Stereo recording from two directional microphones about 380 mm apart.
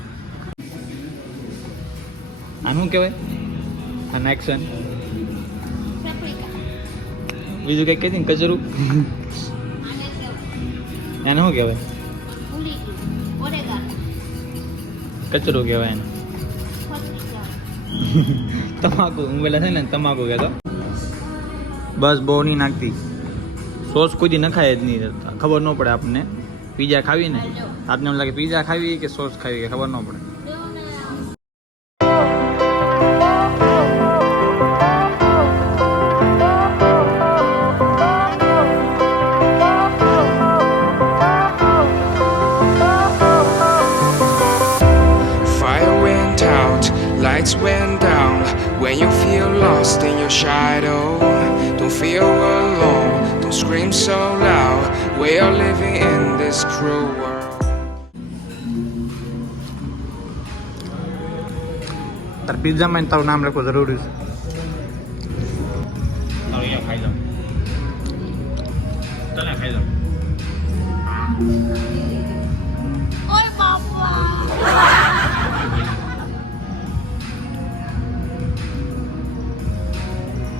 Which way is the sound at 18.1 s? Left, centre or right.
Centre.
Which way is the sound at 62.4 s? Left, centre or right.
Centre.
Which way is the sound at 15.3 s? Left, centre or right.
Centre.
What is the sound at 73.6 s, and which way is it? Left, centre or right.
Music, centre.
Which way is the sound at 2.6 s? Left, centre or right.
Right.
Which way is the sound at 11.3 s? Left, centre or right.
Right.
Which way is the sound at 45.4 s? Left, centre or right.
Centre.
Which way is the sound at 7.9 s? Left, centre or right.
Centre.